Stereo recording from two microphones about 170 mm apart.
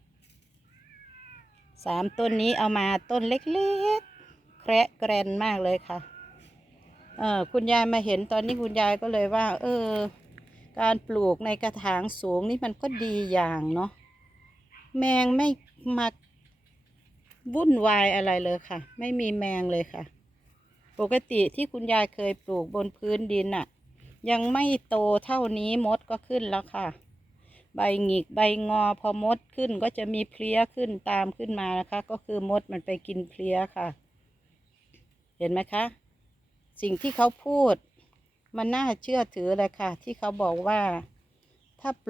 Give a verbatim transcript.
สามต้นนี้เอามาต้นเล็กๆแคระแกรนมากเลยค่ะเออคุณยายมาเห็นตอนนี้คุณยายก็เลยว่าเออการปลูกในกระถางสูงนี่มันก็ดีอย่างเนาะแมงไม่มาวุ่นวายอะไรเลยค่ะไม่มีแมงเลยค่ะปกติที่คุณยายเคยปลูกบนพื้นดินน่ะยังไม่โตเท่านี้มดก็ขึ้นแล้วค่ะใบหงิกใบงอพอมดขึ้นก็จะมีเพลี้ยขึ้นตามขึ้นมานะคะก็คือมดมันไปกินเพลี้ยค่ะเห็นไหมคะสิ่งที่เขาพูดมันน่าเชื่อถือเลยค่ะที่เขาบอกว่าถ้า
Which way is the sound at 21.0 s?
5° left (ahead or behind).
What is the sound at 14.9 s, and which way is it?
Speech, 5° left (ahead or behind).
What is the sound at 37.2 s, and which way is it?
Speech, 10° left (ahead or behind).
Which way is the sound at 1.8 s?
Centre (ahead or behind).